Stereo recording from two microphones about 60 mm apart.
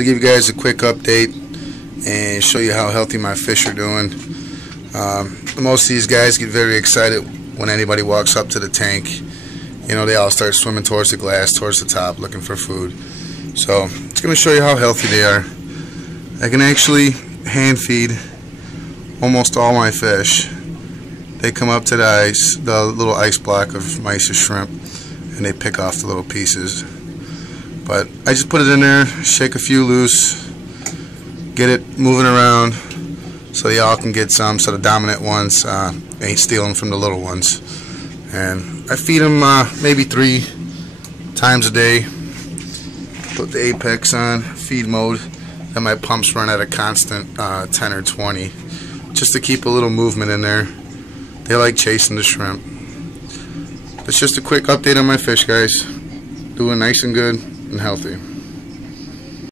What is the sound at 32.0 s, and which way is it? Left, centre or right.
Speech, centre.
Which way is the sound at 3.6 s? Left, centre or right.
Centre.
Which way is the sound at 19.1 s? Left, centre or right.
Centre.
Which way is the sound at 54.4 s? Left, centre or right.
Left.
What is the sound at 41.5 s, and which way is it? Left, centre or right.
Speech, left.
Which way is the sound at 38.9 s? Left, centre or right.
Centre.